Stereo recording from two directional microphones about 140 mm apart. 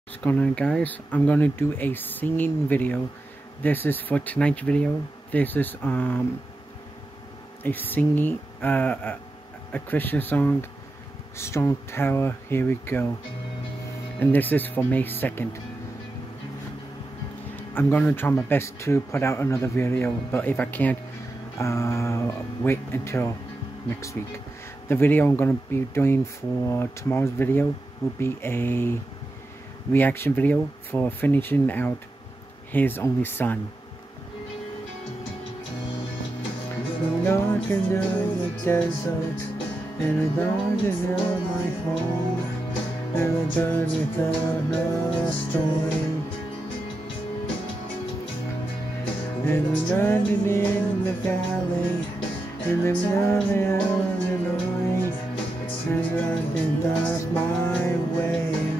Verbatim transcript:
What's going on, guys? I'm gonna do a singing video. This is for tonight's video. This is um a singing uh a, a Christian song, Strong Tower. Here we go. And this is for May second. I'm gonna try my best to put out another video, but if I can't, uh wait until next week. The video I'm gonna be doing for tomorrow's video will be a reaction video for finishing out His Only Son. Dark in the desert, and a dark in my home, and a bird without a story, and I'm running in the valley, and I'm running on the night, and I think that's my way.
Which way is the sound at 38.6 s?
20° left (ahead or behind).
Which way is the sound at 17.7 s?
15° left (ahead or behind).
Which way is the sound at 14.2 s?
15° left (ahead or behind).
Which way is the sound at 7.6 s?
15° left (ahead or behind).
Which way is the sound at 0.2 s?
10° left (ahead or behind).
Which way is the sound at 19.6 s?
20° left (ahead or behind).